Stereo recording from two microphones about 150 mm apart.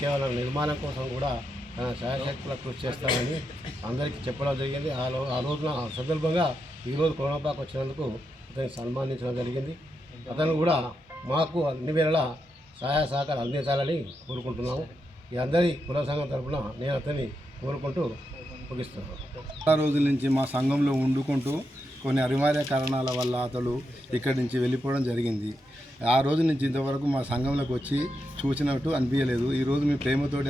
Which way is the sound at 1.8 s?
35° right (ahead or behind).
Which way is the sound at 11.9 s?
35° right (ahead or behind).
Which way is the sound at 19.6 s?
10° right (ahead or behind).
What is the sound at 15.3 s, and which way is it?
A man's voice, 35° right (ahead or behind).